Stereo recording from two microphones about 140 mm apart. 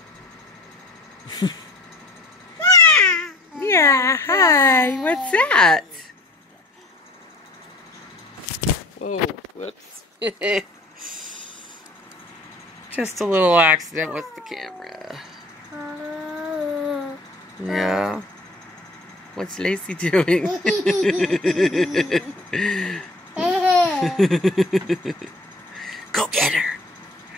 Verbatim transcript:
Yeah, hi. What's that? Whoa, whoops. Just a little accident with the camera. Yeah. What's Lacey doing? Go get her.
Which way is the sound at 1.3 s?
30° left (ahead or behind).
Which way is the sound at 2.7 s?
10° left (ahead or behind).